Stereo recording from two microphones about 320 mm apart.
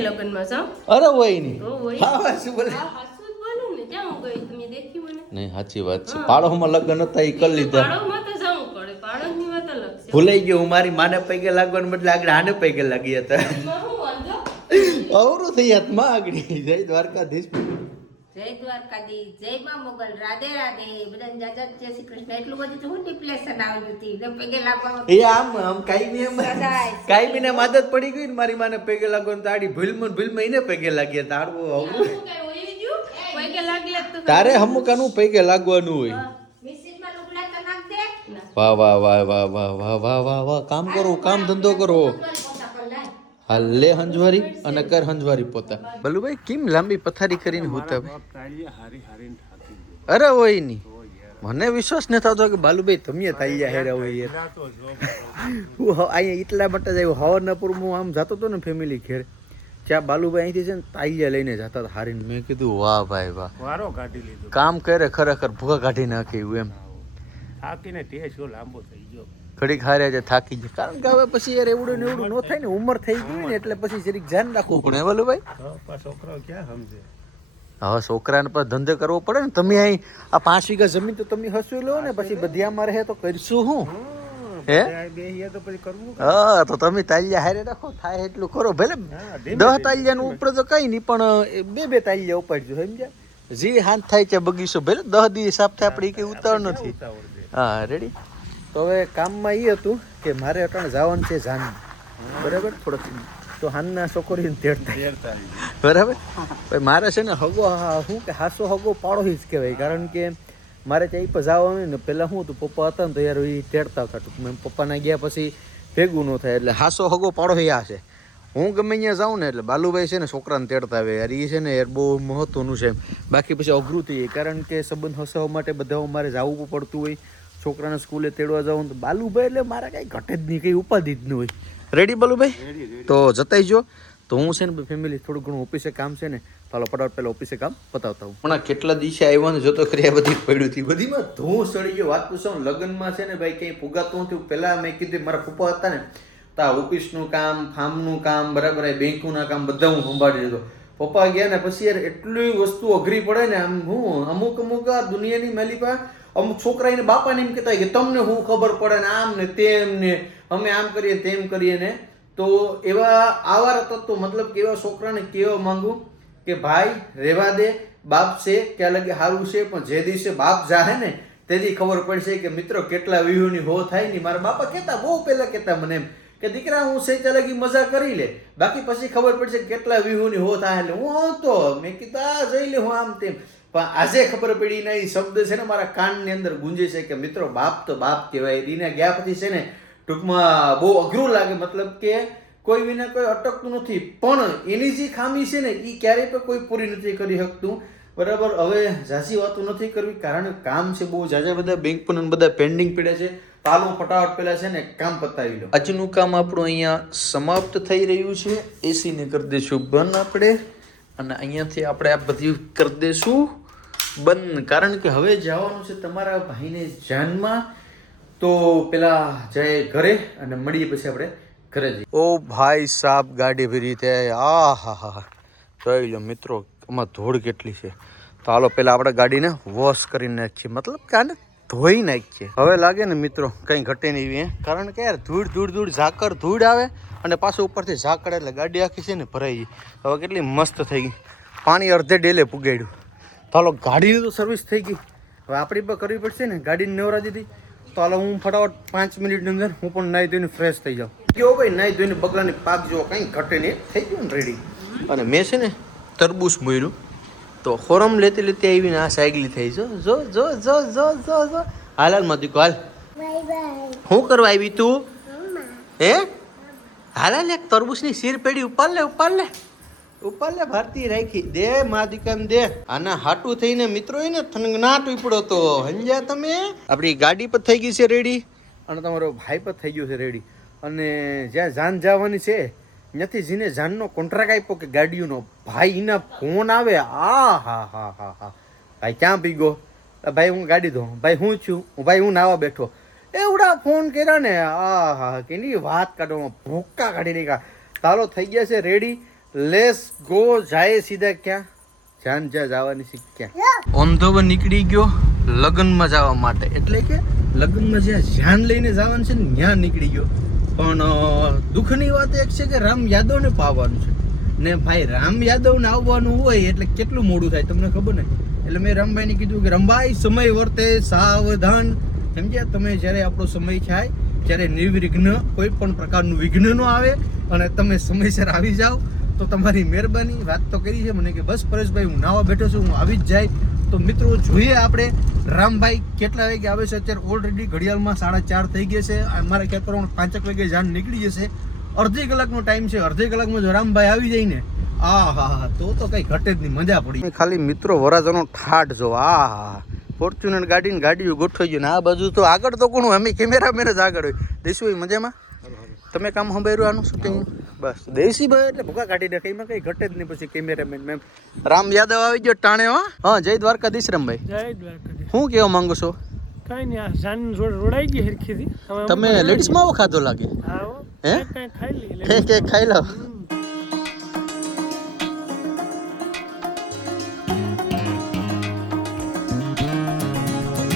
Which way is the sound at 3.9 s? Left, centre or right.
Centre.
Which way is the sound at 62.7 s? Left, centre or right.
Centre.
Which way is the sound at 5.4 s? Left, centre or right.
Centre.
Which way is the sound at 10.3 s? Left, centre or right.
Centre.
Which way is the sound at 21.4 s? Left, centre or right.
Centre.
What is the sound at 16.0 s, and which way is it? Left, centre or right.
Speech, centre.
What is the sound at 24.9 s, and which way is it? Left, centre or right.
Speech, centre.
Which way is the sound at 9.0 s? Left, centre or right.
Centre.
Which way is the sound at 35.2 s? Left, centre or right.
Centre.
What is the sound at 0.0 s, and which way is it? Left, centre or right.
A man's voice, centre.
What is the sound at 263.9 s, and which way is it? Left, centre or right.
Speech, centre.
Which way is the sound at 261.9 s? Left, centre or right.
Centre.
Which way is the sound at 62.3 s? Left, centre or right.
Right.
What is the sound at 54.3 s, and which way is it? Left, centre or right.
Speech, centre.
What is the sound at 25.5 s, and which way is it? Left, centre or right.
Speech, centre.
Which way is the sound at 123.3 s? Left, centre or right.
Right.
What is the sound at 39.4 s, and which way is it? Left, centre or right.
Speech, centre.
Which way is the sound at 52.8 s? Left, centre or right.
Centre.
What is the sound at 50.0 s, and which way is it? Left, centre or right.
Speech, centre.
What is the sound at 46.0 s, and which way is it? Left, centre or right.
Speech, centre.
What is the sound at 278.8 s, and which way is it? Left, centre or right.
A man's voice, centre.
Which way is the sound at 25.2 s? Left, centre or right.
Centre.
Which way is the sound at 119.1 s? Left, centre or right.
Centre.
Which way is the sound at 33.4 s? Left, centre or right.
Centre.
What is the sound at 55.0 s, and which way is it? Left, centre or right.
Speech, centre.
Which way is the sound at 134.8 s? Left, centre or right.
Centre.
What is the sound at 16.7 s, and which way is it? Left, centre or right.
A woman's voice, centre.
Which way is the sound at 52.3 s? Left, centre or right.
Right.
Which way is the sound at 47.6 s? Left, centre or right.
Centre.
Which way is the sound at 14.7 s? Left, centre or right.
Centre.